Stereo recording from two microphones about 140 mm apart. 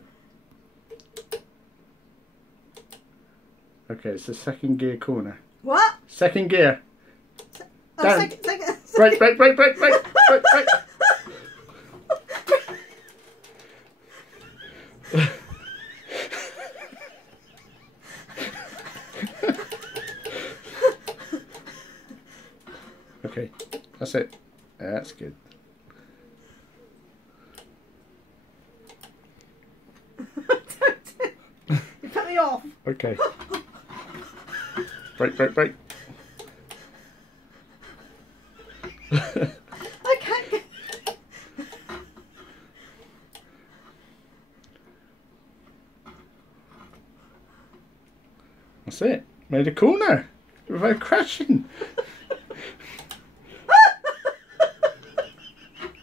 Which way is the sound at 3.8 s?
10° right (ahead or behind).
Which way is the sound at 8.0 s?
5° right (ahead or behind).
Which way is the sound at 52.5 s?
5° left (ahead or behind).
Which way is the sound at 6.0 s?
10° right (ahead or behind).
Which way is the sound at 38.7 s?
5° left (ahead or behind).